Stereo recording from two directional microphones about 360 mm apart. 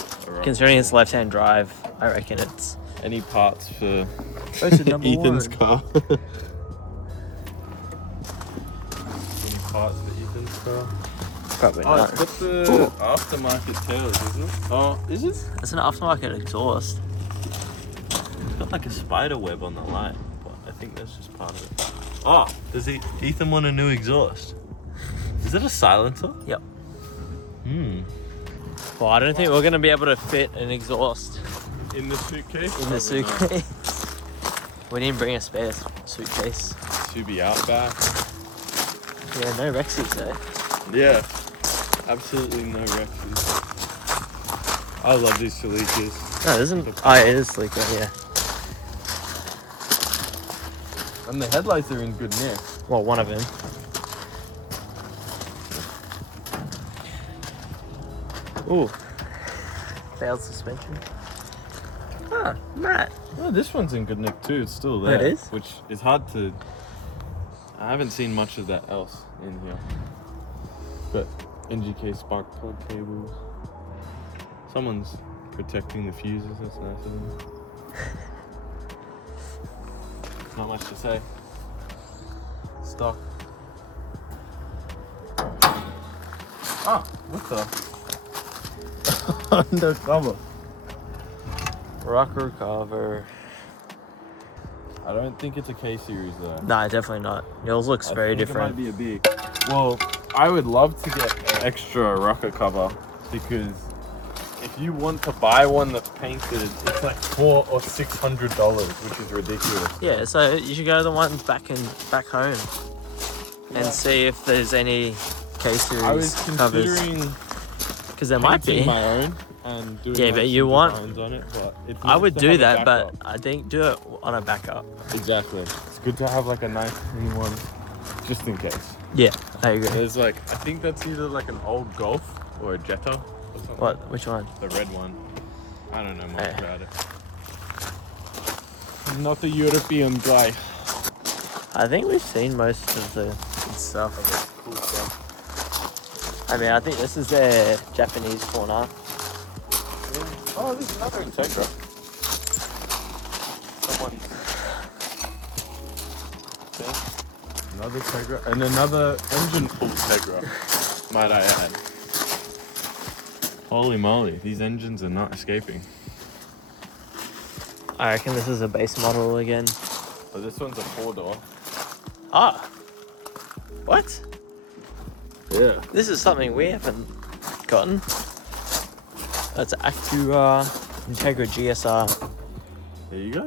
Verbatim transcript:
Concerning its left-hand drive, I reckon it's... Any parts for oh, Ethan's one. car? Any parts for Ethan's car? Probably oh, not. Oh, it's got the Ooh. aftermarket tails, is it? Oh, is it? It's an aftermarket exhaust. It's got like a spider web on the light, but I think that's just part of it. Oh, does he, Ethan want a new exhaust? Is it a silencer? Yep. Hmm. Well, I don't think we're going to be able to fit an exhaust in the suitcase. In the suitcase. We didn't bring a spare suitcase. To be Outback. Yeah, no Rexies though. Yeah, absolutely no Rexies. I love these Celica's. No, it isn't. Oh, it is Celica, yeah. And the headlights are in good nick. Well, one of them. Ooh. Failed suspension. Ah, Matt. Oh, this one's in good nick too. It's still there. It is? Which is hard to... I haven't seen much of that else in here. But N G K spark plug cables. Someone's protecting the fuses. That's nice of them. Not much to say. Stock. Oh, what the? Undercover. Rocker cover. I don't think it's a K series though. Nah, definitely not. Yours looks I very think different. It might be a B. Well, I would love to get an extra rocker cover because if you want to buy one that's painted, it's like four or six hundred dollars, which is ridiculous. Yeah, so you should go to the ones back in back home and yeah. see if there's any K series I was considering covers. Because there might be. My own and doing yeah, but you want. On it, but it's I would do that, but I think do it on a backup. Exactly. It's good to have like a nice clean one, just in case. Yeah, I agree. There's like I think that's either like an old Golf or a Jetta. Or something. What? Which one? The red one. I don't know much hey. about it. I'm not a European guy. I think we've seen most of the stuff. Of the cool stuff. I mean, I think this is their Japanese corner. Oh, this is another Integra. Someone's... Okay. Another Integra. And another engine full Integra, might I add. Holy moly, these engines are not escaping. I reckon this is a base model again. Oh, this one's a four-door. Ah! What? Yeah. This is something we haven't gotten. That's Acura Integra G S R. There you go.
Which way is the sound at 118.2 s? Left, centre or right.
Centre.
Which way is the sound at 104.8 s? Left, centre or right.
Centre.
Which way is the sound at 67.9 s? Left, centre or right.
Left.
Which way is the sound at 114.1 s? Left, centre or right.
Centre.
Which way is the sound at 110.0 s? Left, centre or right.
Centre.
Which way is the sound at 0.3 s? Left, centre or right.
Centre.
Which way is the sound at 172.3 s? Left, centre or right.
Centre.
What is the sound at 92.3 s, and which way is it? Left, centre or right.
Speech, centre.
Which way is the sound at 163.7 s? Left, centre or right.
Left.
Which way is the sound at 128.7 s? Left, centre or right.
Centre.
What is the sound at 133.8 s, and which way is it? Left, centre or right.
Speech, centre.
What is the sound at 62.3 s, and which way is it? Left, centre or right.
Speech, centre.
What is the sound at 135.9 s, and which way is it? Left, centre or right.
Speech, left.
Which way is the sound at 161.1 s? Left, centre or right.
Left.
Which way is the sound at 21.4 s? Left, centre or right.
Centre.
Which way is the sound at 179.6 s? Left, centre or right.
Centre.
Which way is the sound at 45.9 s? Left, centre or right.
Centre.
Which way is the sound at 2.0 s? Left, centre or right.
Left.